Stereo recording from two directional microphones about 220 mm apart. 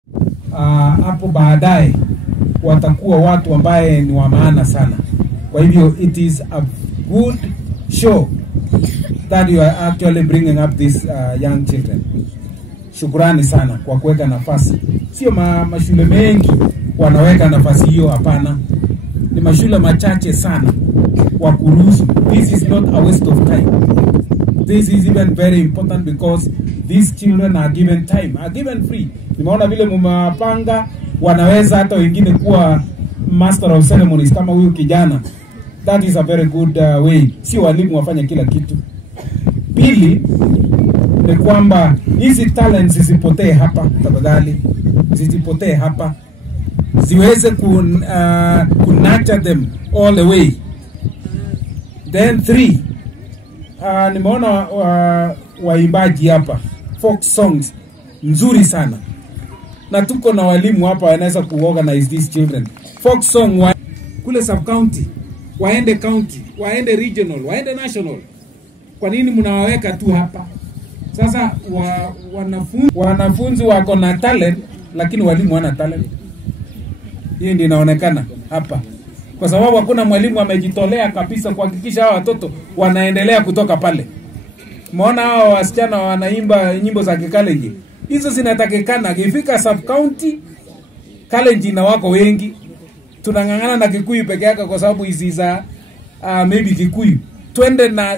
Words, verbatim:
hapo uh, baadaye watakuwa watu ambaye ni wa maana sana. Kwa hivyo it is a good show that you are actually bringing up these uh, young children. Shukrani sana kwa kuweka nafasi. Sio ma, mashule mengi wanaweka nafasi hiyo, hapana. Ni mashule machache sana wa kuruhusu. This is not a waste of time. This is even very important because these children are given time, are given free. Nimeona vile mumapanga, wanaweza hata wengine kuwa master of ceremonies kama huyu kijana. That is a very good uh, way. Sio walimu wafanya kila kitu. Pili ni kwamba hizi talents zisipotee hapa tafadhali. Zisipotee hapa. Ziweze kun uh, ku nurture them all the way. Then three, uh, nimeona uh, waimbaji hapa, folk songs nzuri sana. Na tuko na walimu hapa wanaweza kuorganize these children. Folk song wa kule sub county, waende county, waende regional, waende national. Kwa nini mnawaweka tu hapa? Sasa wa, wanafunzi wanafunzi wako na talent lakini walimu wana talent. Hii ndio inaonekana hapa. Kwa sababu hakuna mwalimu amejitolea kabisa kuhakikisha hao watoto wanaendelea kutoka pale. Umeona hao wasichana wanaimba nyimbo za Kikalenjin. Hizo zinatakikana. Ikifika sub county Kalenjin na wako wengi. Tunangangana na Kikuyu peke yake kwa sababu hizi za uh, maybe Kikuyu. Twende na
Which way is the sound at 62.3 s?
30° left (ahead or behind).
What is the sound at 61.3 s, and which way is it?
Speech, 10° left (ahead or behind).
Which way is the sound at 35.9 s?
30° left (ahead or behind).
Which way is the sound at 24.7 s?
25° left (ahead or behind).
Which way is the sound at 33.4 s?
30° left (ahead or behind).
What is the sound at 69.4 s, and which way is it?
Speech, 40° right (ahead or behind).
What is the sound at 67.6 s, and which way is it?
A man's voice, 15° right (ahead or behind).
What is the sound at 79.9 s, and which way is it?
A man's voice, 10° left (ahead or behind).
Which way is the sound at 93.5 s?
15° left (ahead or behind).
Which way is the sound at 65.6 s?
20° right (ahead or behind).